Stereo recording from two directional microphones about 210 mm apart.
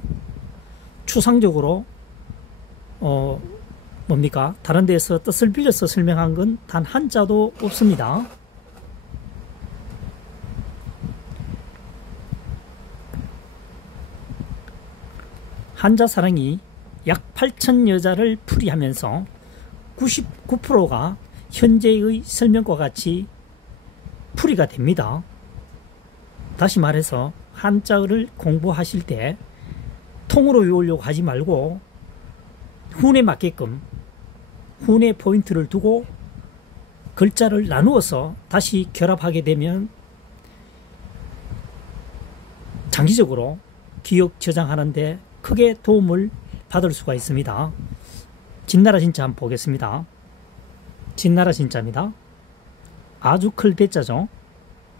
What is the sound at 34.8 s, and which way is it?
Speech, 60° left (ahead or behind).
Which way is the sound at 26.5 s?
60° left (ahead or behind).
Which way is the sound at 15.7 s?
55° left (ahead or behind).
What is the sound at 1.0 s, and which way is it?
Speech, 55° left (ahead or behind).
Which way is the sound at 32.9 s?
60° left (ahead or behind).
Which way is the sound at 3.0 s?
55° left (ahead or behind).